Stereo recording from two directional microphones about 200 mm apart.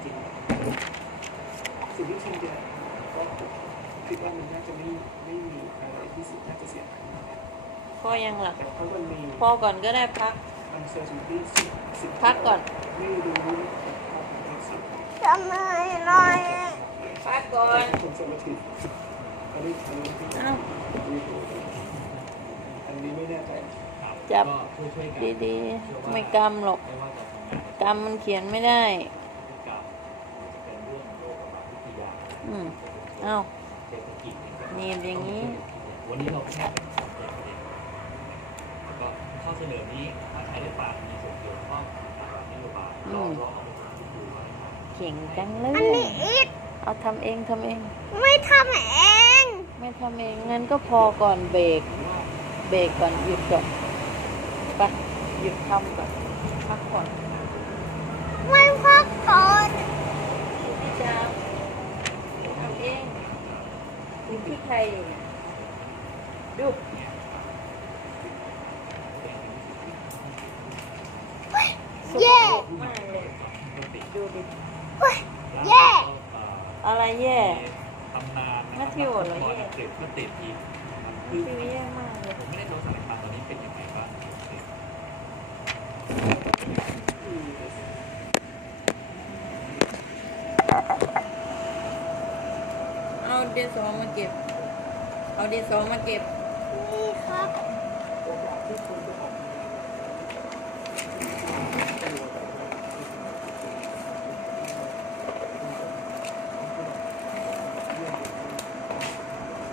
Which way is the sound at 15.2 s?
Centre (ahead or behind).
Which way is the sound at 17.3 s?
30° right (ahead or behind).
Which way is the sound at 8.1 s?
25° right (ahead or behind).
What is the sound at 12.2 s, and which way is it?
Speech, 25° right (ahead or behind).